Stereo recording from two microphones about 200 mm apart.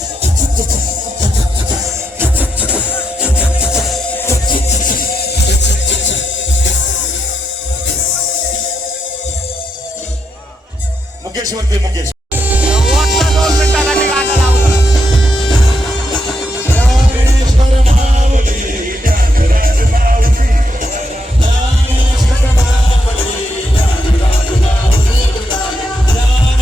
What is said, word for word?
मुकेश वरती मुकेश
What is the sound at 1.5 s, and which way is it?
Music, 15° right (ahead or behind).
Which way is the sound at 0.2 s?
45° right (ahead or behind).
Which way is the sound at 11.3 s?
20° right (ahead or behind).